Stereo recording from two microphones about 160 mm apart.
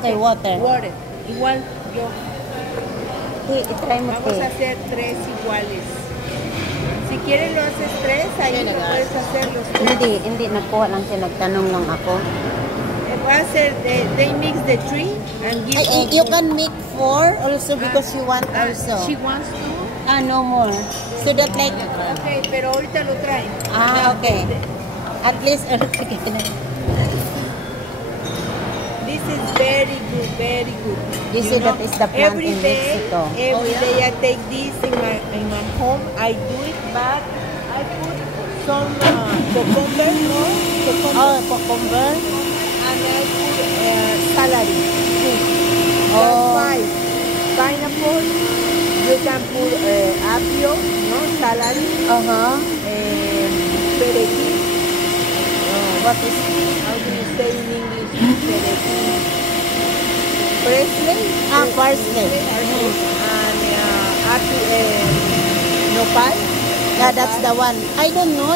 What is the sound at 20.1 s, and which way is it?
Speech, 40° right (ahead or behind).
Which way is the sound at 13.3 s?
45° right (ahead or behind).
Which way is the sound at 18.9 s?
60° right (ahead or behind).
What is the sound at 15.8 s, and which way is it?
Speech, 30° right (ahead or behind).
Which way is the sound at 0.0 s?
35° right (ahead or behind).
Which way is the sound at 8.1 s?
50° right (ahead or behind).